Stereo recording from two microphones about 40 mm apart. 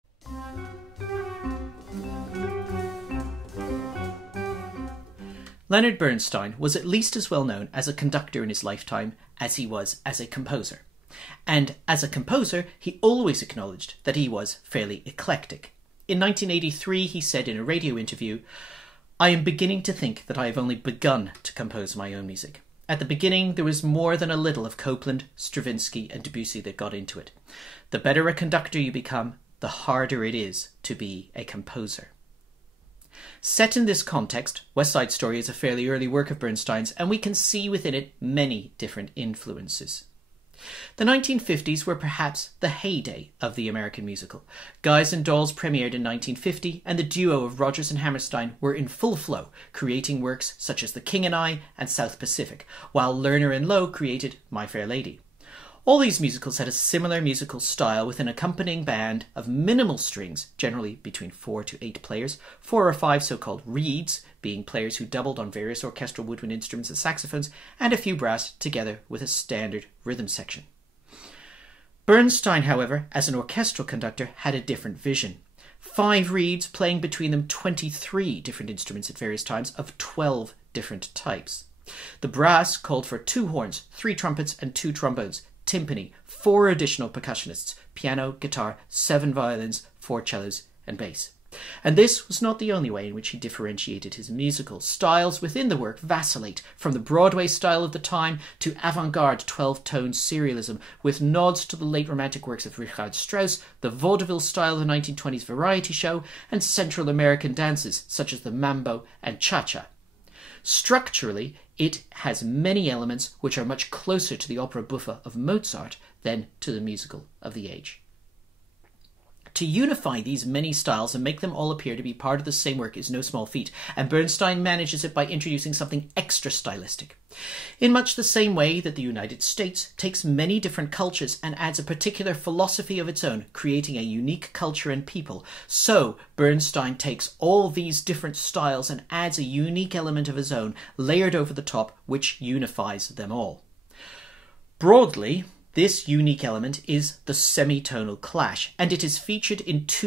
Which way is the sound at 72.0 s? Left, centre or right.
Right.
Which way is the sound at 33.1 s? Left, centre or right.
Right.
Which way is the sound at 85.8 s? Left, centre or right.
Right.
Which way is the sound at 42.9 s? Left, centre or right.
Right.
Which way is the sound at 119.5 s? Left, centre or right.
Right.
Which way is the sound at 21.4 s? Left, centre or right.
Right.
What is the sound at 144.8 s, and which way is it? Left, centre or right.
Speech, right.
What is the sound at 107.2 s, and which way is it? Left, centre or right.
Speech, right.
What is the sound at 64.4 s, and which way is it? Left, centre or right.
Speech, right.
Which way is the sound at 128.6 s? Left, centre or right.
Right.